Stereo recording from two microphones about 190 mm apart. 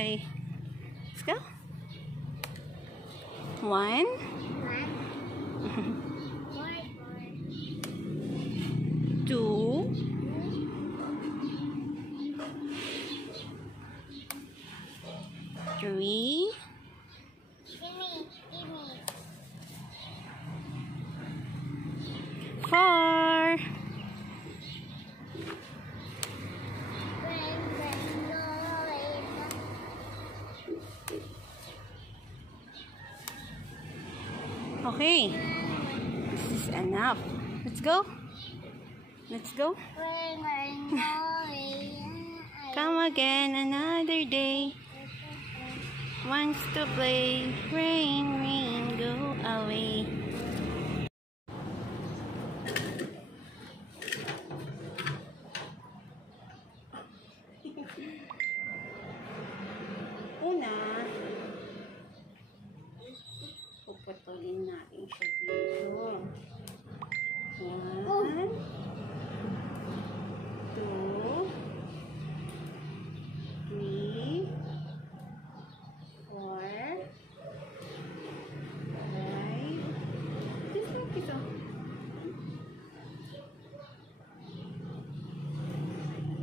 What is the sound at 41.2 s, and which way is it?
Child singing, 25° left (ahead or behind).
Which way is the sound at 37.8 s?
15° left (ahead or behind).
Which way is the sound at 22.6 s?
10° left (ahead or behind).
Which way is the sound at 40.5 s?
5° left (ahead or behind).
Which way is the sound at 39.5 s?
20° left (ahead or behind).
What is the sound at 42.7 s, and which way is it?
Speech, 5° left (ahead or behind).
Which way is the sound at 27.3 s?
50° left (ahead or behind).